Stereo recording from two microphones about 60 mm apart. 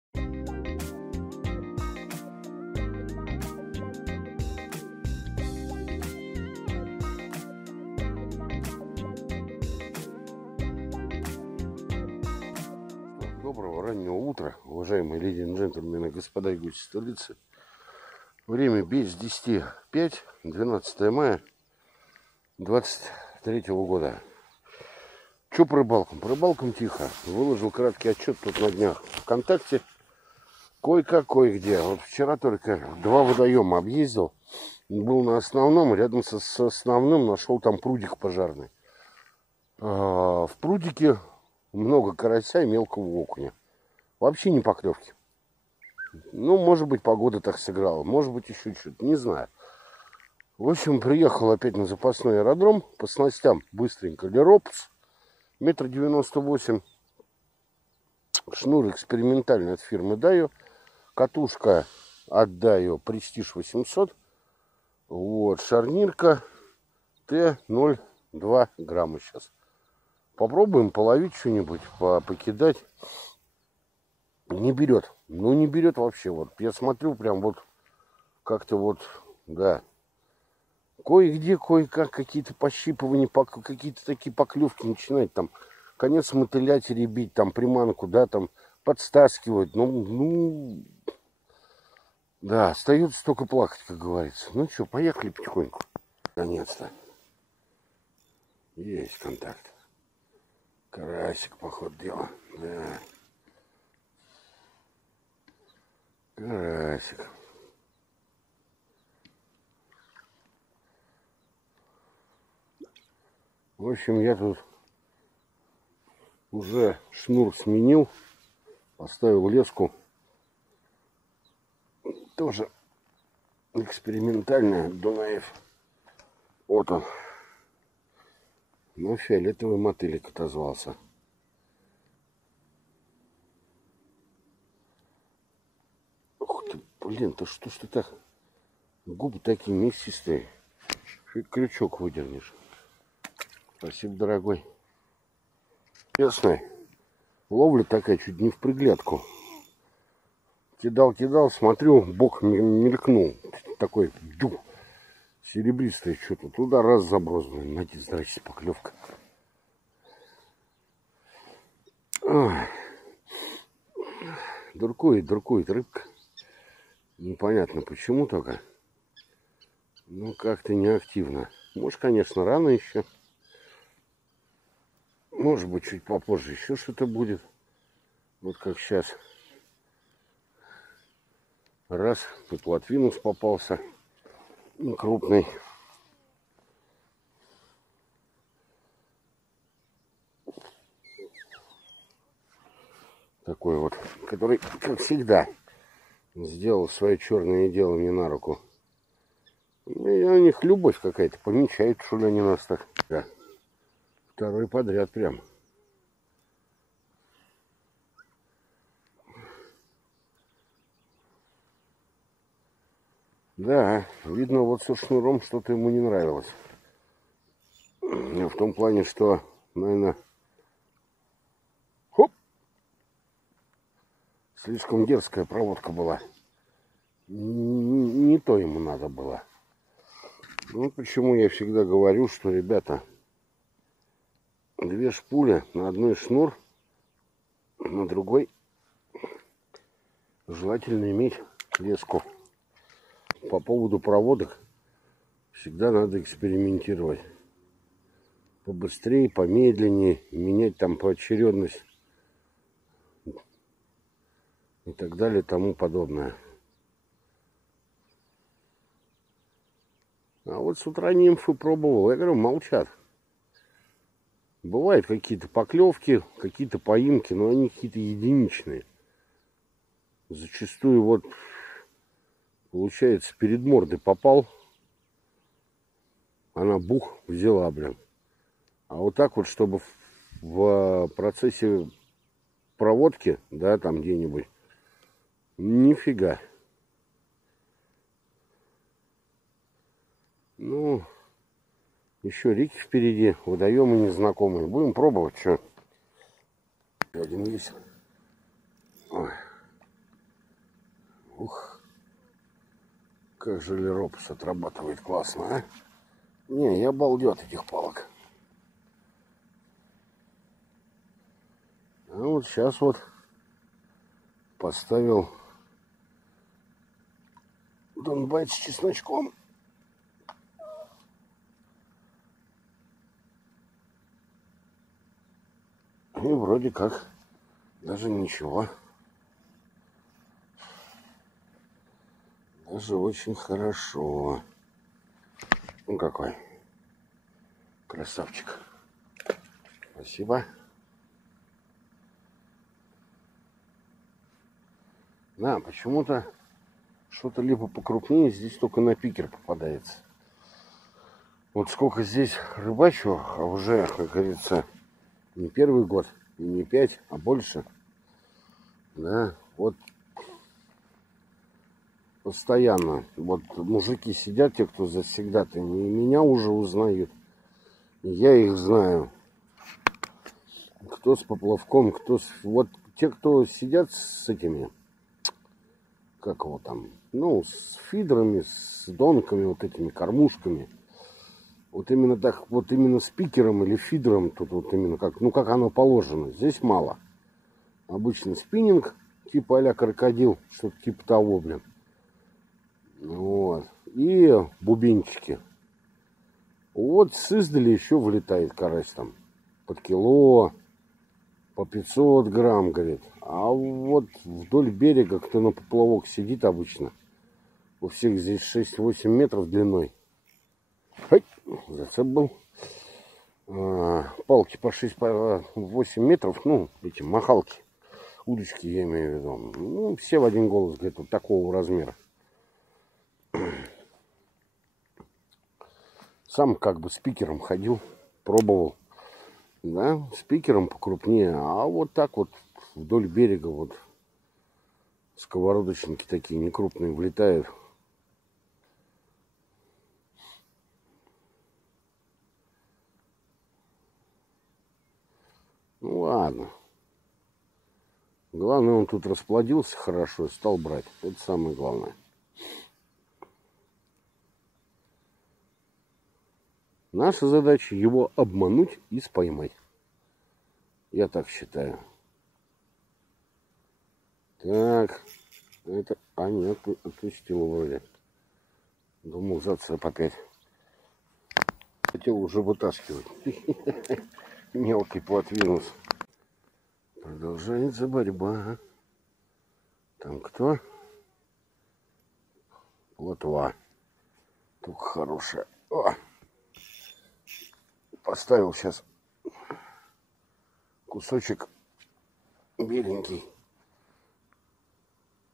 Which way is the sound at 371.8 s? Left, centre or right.
Left.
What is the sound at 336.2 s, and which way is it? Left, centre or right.
Speech, right.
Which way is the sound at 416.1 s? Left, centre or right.
Right.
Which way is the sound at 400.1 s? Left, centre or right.
Left.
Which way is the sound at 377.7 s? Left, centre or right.
Left.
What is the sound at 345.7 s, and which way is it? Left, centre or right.
Speech, right.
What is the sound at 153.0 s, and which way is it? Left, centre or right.
Speech, right.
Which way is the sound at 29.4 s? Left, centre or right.
Right.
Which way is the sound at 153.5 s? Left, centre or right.
Right.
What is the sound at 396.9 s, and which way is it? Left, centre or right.
Speech, left.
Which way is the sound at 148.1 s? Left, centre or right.
Right.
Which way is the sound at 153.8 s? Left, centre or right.
Left.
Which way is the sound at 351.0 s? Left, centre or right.
Right.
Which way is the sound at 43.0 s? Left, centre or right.
Centre.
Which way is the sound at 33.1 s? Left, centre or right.
Right.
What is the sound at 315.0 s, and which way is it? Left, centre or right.
Speech, right.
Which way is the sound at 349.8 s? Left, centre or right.
Right.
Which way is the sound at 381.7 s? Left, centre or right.
Left.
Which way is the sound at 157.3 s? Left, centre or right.
Right.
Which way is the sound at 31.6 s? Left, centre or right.
Right.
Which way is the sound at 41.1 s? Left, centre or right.
Left.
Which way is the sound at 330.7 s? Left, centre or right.
Right.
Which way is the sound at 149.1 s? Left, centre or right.
Right.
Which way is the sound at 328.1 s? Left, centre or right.
Right.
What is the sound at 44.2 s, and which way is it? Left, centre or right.
Speech, left.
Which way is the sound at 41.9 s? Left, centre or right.
Left.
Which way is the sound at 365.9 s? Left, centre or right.
Left.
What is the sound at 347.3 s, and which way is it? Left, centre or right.
Speech, right.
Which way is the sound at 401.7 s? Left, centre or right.
Left.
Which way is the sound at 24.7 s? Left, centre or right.
Right.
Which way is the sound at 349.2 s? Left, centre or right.
Right.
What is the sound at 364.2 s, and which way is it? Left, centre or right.
Speech, right.